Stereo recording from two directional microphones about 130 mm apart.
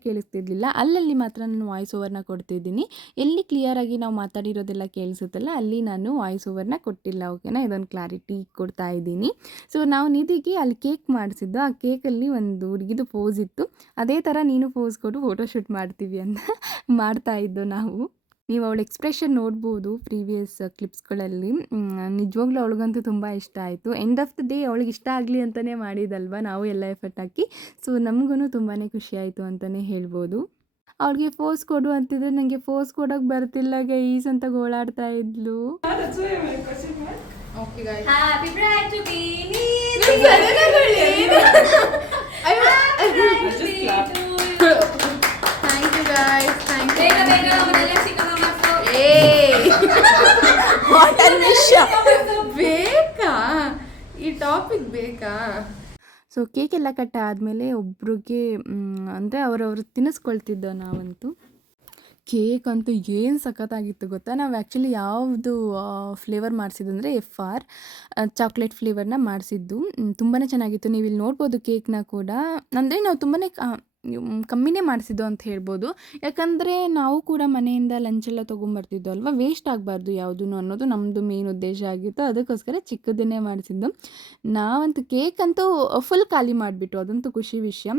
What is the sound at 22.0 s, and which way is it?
A woman's voice, 25° right (ahead or behind).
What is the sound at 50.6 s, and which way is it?
Speech, 25° left (ahead or behind).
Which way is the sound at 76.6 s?
40° right (ahead or behind).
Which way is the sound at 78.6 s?
45° right (ahead or behind).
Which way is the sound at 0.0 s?
25° right (ahead or behind).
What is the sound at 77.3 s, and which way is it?
A woman's voice, 60° right (ahead or behind).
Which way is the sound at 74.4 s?
20° right (ahead or behind).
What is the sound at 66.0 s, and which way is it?
Speech, 20° right (ahead or behind).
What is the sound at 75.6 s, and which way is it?
Speech, 5° right (ahead or behind).